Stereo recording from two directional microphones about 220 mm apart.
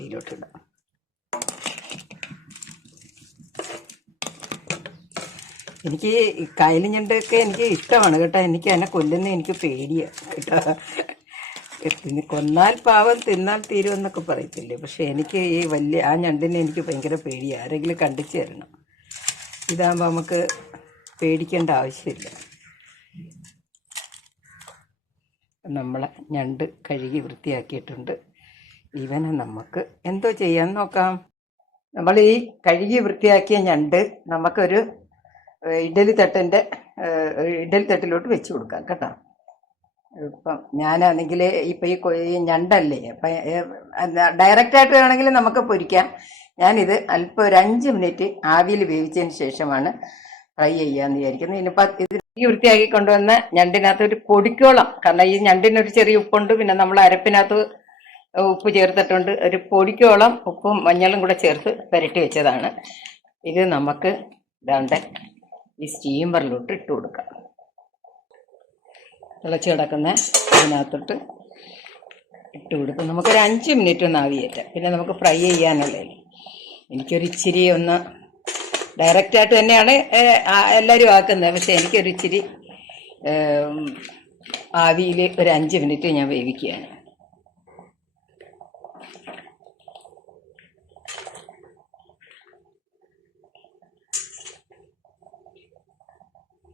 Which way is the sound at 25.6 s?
15° left (ahead or behind).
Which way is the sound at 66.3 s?
15° left (ahead or behind).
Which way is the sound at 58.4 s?
5° left (ahead or behind).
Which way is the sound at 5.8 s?
15° left (ahead or behind).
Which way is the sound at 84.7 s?
10° left (ahead or behind).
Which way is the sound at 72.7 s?
20° left (ahead or behind).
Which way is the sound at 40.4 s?
15° left (ahead or behind).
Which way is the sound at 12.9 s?
15° left (ahead or behind).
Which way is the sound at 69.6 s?
15° left (ahead or behind).